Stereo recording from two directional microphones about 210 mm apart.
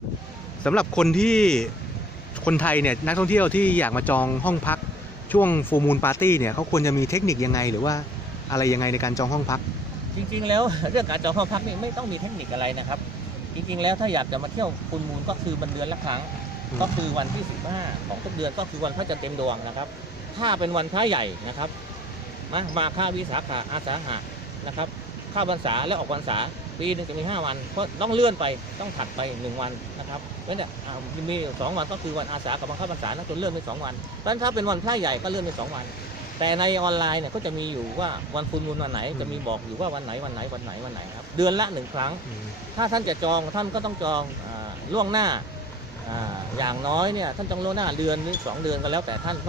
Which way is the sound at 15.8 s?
20° right (ahead or behind).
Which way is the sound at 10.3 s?
20° right (ahead or behind).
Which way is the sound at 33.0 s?
20° right (ahead or behind).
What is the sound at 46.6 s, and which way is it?
Speech, 20° right (ahead or behind).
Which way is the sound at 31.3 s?
20° right (ahead or behind).